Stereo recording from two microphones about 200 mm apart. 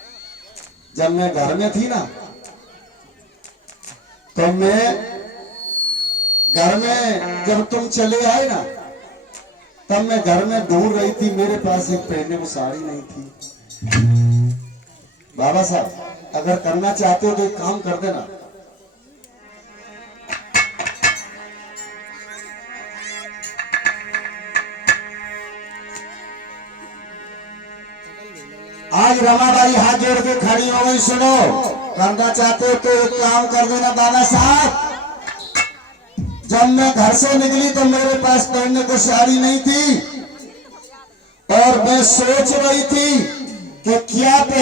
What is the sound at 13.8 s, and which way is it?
Music, 35° left (ahead or behind).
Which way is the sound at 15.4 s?
40° left (ahead or behind).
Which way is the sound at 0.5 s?
35° left (ahead or behind).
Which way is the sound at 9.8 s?
45° left (ahead or behind).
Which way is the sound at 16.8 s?
35° left (ahead or behind).